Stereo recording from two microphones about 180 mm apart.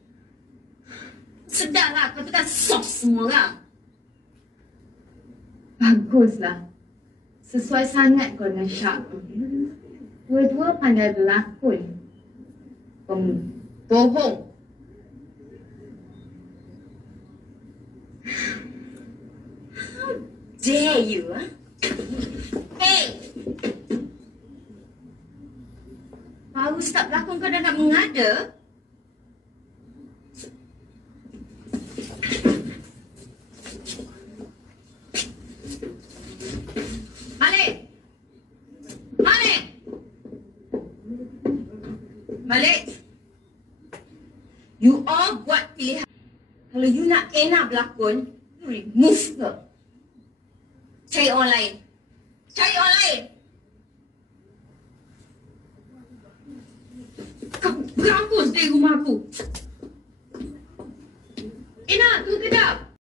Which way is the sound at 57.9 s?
20° right (ahead or behind).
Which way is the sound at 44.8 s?
25° right (ahead or behind).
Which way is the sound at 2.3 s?
25° right (ahead or behind).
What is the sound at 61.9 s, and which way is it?
Speech, 25° right (ahead or behind).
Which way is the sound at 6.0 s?
25° right (ahead or behind).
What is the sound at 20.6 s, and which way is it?
A woman's voice, 25° right (ahead or behind).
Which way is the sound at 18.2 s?
25° right (ahead or behind).